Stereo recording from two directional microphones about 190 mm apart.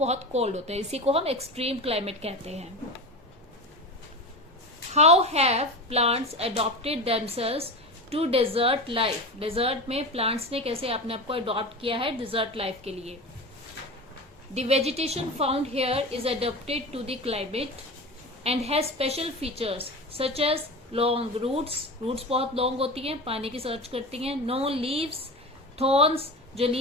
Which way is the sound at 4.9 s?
35° right (ahead or behind).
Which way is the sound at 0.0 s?
35° right (ahead or behind).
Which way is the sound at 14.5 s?
35° right (ahead or behind).